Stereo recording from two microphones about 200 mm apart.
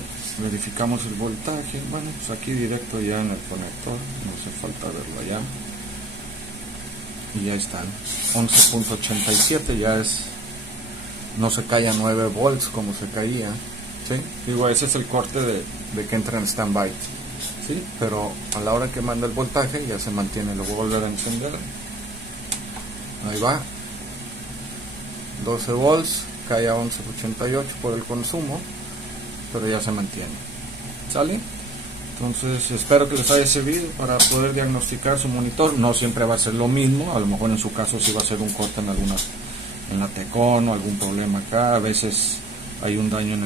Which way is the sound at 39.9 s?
35° right (ahead or behind).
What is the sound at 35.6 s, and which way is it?
Speech, 25° right (ahead or behind).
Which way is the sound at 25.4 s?
20° right (ahead or behind).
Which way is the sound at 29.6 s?
25° right (ahead or behind).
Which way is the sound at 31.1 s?
30° right (ahead or behind).